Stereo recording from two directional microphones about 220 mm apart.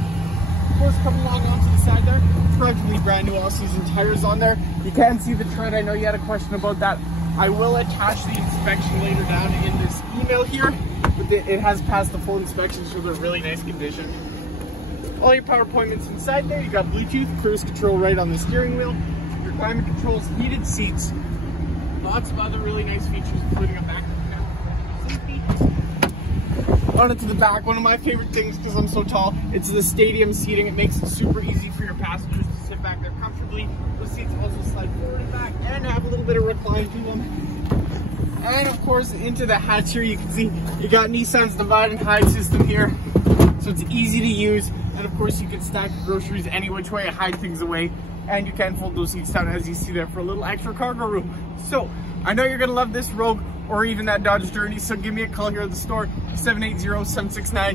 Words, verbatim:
Before coming along onto the side there, practically brand new all-season tires on there. You can see the tread. I know you had a question about that. I will attach the inspection later down in this email here, but it has passed the full inspection, so they're really nice condition. All your power appointments inside there. You got Bluetooth, cruise control right on the steering wheel, your climate controls, heated seats, lots of other really nice features, including a backup camera for safety. On into the back, one of my favorite things because I'm so tall, it's the stadium seating. It makes it super easy for your passengers to sit back there comfortably. Those seats also slide forward and back and have a little bit of recline to them. And of course, into the hatch here, you can see you got Nissan's divide and hide system here, so it's easy to use. And of course, you can stack groceries any which way and hide things away. And you can fold those seats down, as you see there, for a little extra cargo room. So I know you're gonna love this Rogue or even that Dodge Journey, so give me a call here at the store, seven eight zero, seven six nine,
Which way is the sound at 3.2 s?
35° right (ahead or behind).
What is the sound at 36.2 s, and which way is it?
Speech, 30° right (ahead or behind).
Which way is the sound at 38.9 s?
30° right (ahead or behind).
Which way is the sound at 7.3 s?
20° right (ahead or behind).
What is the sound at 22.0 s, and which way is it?
Speech, 25° left (ahead or behind).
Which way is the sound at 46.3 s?
5° left (ahead or behind).